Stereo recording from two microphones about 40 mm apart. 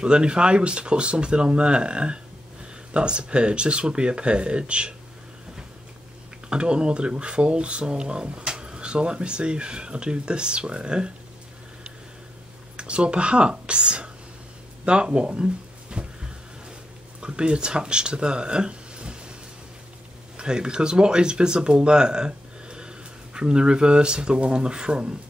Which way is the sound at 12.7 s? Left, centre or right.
Right.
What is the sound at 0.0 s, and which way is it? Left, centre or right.
Speech, right.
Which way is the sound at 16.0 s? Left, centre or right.
Right.